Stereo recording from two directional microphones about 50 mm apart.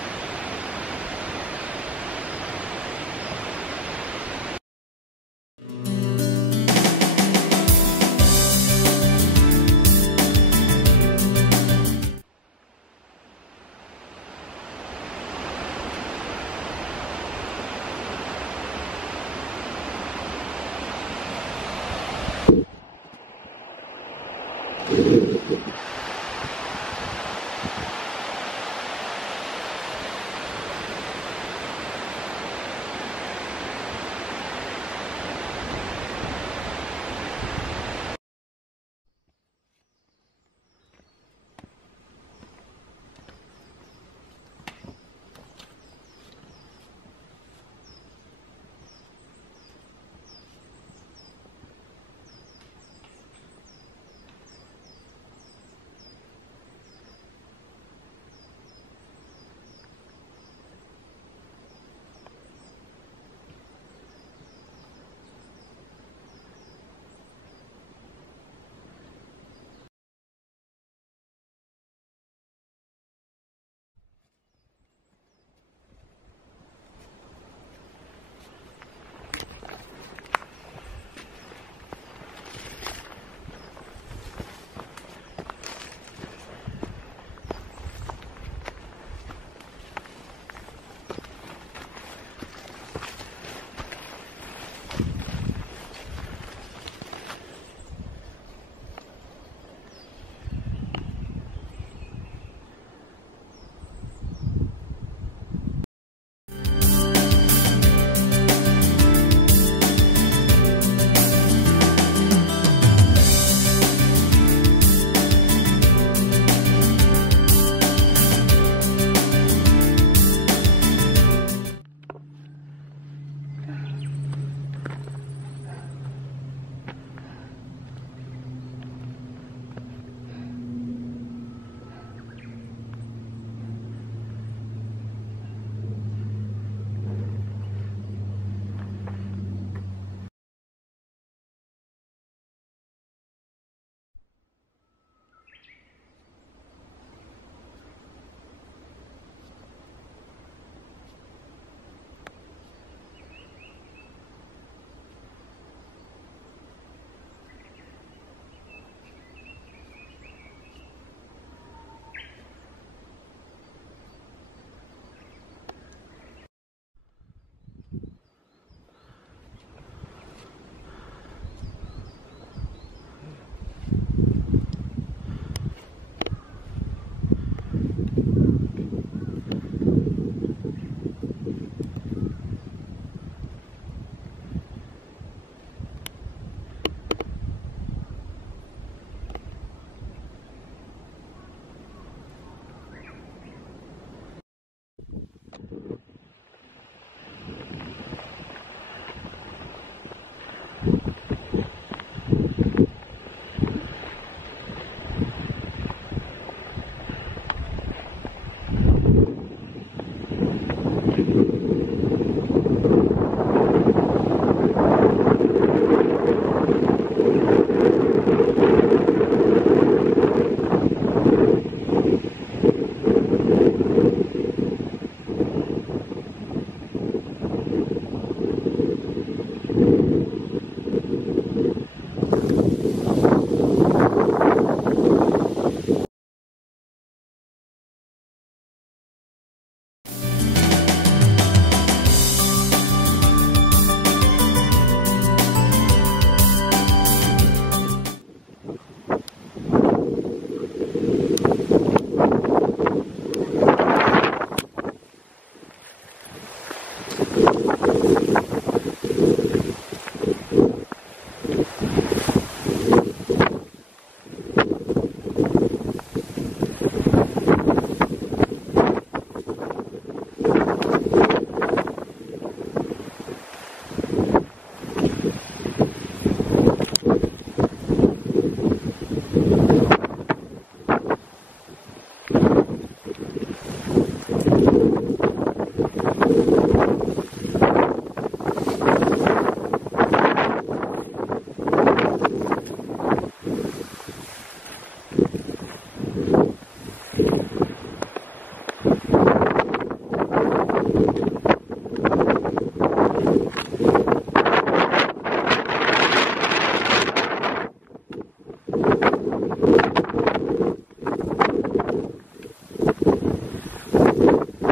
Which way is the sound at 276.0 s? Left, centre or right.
Left.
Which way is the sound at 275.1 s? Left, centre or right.
Left.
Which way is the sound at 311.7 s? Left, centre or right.
Left.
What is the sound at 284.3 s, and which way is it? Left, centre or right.
Wind, left.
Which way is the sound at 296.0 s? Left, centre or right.
Right.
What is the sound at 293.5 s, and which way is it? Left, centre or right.
Wind, right.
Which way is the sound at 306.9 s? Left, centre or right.
Right.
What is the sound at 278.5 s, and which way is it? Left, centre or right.
Wind noise, right.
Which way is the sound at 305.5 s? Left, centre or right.
Right.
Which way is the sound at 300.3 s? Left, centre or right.
Left.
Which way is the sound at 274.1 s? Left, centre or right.
Left.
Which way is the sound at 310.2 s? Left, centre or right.
Left.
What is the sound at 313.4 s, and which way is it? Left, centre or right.
Wind noise, left.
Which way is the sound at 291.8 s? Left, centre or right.
Left.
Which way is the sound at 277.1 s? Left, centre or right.
Right.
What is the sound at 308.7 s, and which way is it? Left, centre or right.
Wind noise, left.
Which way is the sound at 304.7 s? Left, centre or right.
Left.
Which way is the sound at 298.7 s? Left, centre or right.
Left.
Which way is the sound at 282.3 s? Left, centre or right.
Right.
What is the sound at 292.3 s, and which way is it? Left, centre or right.
Wind noise, left.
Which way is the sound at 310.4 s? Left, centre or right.
Left.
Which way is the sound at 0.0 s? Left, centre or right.
Right.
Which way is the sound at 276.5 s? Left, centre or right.
Left.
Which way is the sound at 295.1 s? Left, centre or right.
Left.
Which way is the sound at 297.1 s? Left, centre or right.
Left.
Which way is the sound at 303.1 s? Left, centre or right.
Left.